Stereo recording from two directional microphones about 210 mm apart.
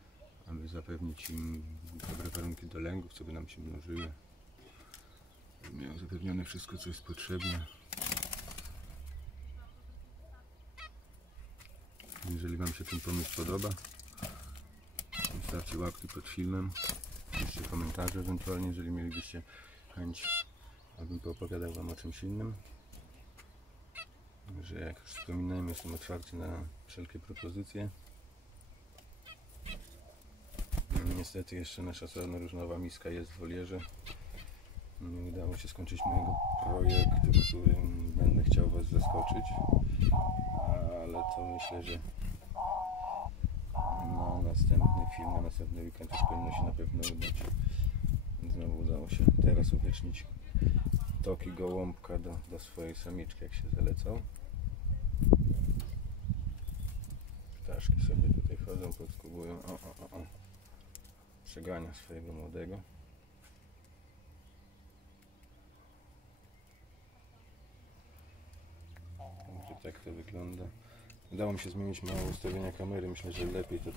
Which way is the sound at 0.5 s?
5° right (ahead or behind).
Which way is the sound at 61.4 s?
5° right (ahead or behind).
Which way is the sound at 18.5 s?
10° right (ahead or behind).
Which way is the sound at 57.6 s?
5° right (ahead or behind).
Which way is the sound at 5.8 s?
5° right (ahead or behind).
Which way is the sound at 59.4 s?
5° right (ahead or behind).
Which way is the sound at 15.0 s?
5° right (ahead or behind).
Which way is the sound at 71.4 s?
5° right (ahead or behind).